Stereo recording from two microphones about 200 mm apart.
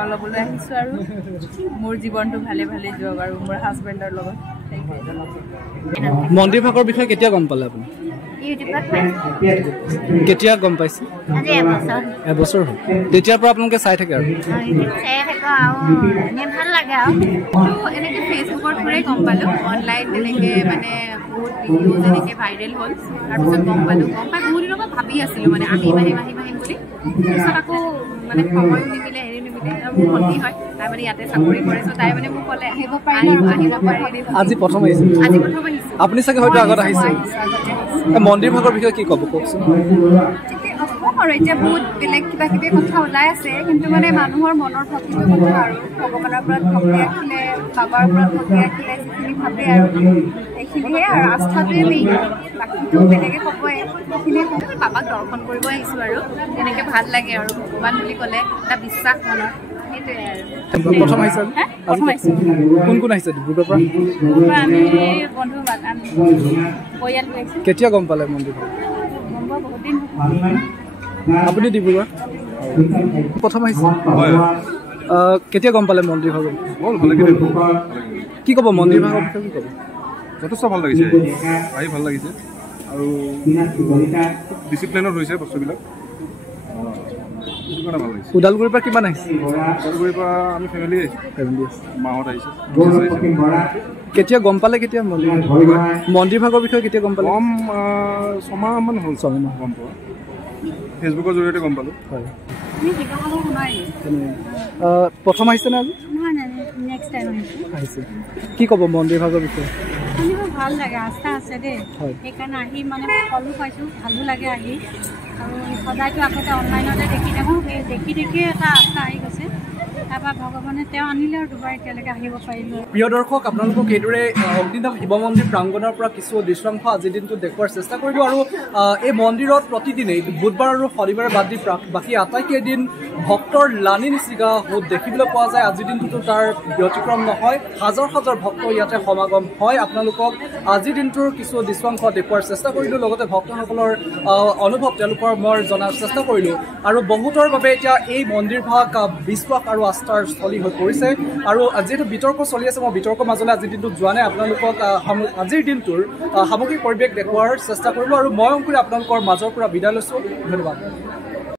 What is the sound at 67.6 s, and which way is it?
A woman's voice, centre (ahead or behind).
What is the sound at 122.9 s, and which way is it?
Speech, centre (ahead or behind).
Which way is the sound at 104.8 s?
5° left (ahead or behind).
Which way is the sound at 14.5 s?
5° left (ahead or behind).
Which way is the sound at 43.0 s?
10° left (ahead or behind).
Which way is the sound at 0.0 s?
10° left (ahead or behind).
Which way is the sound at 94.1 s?
5° left (ahead or behind).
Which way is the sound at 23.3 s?
10° left (ahead or behind).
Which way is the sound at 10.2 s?
35° left (ahead or behind).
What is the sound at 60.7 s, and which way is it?
A woman's voice, centre (ahead or behind).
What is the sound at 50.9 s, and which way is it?
A woman's voice, 10° left (ahead or behind).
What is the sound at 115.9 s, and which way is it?
Speech, centre (ahead or behind).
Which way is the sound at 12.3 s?
35° left (ahead or behind).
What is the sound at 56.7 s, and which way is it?
A woman's voice, centre (ahead or behind).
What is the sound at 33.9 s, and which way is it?
A man's voice, 5° right (ahead or behind).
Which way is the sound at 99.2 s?
15° left (ahead or behind).